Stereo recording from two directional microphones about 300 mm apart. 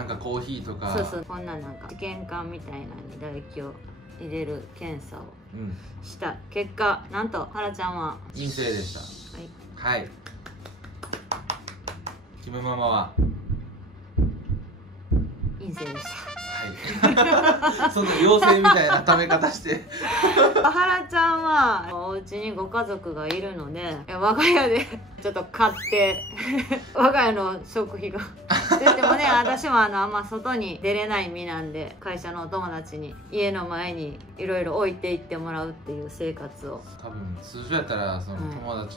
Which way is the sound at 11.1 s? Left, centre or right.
Right.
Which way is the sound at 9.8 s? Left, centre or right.
Centre.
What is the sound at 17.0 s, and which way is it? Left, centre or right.
Speech, centre.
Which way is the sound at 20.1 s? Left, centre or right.
Centre.